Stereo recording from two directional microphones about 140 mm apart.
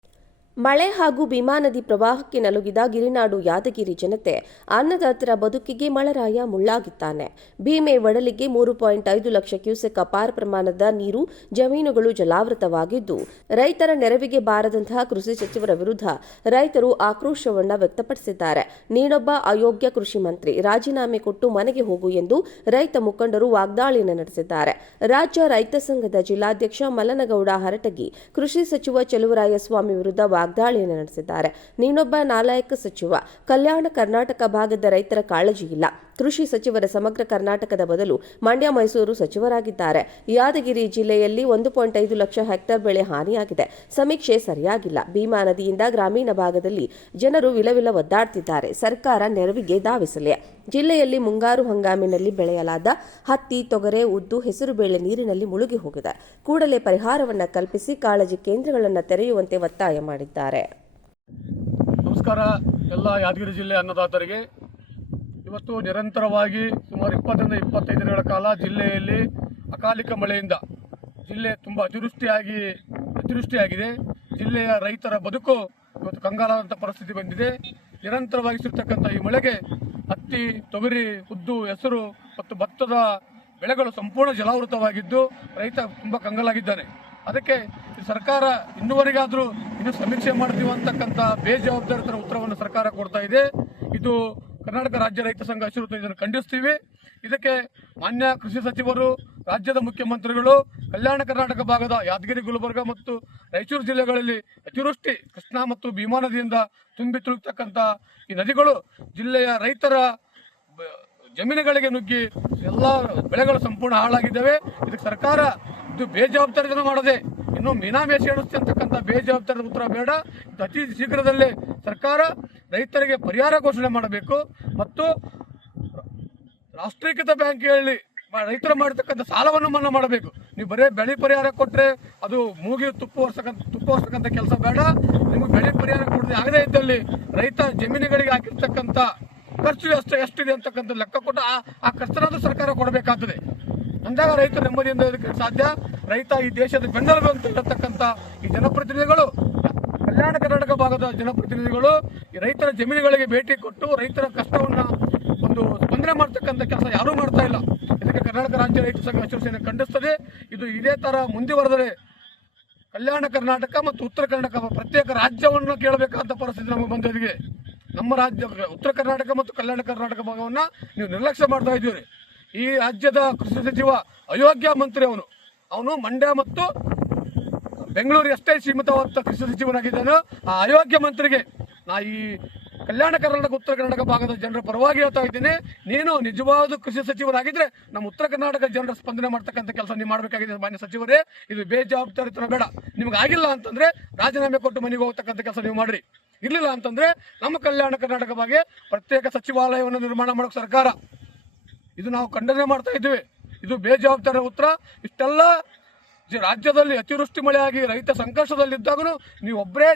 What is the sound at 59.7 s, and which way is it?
A woman's voice, centre (ahead or behind).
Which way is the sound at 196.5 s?
40° left (ahead or behind).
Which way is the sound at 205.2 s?
35° left (ahead or behind).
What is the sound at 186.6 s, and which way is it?
A man's voice, 35° left (ahead or behind).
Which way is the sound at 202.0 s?
35° left (ahead or behind).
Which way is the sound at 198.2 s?
40° left (ahead or behind).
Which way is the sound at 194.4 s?
35° left (ahead or behind).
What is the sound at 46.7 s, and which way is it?
Speech, 10° left (ahead or behind).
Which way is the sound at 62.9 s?
45° left (ahead or behind).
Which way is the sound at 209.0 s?
35° left (ahead or behind).